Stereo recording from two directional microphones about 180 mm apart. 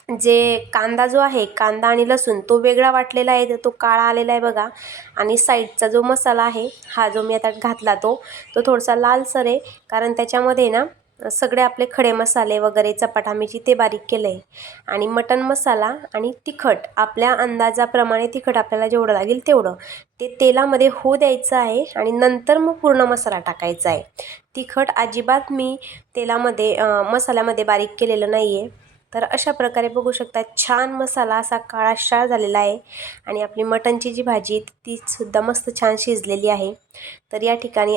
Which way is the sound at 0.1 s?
15° right (ahead or behind).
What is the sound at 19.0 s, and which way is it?
Speech, 15° right (ahead or behind).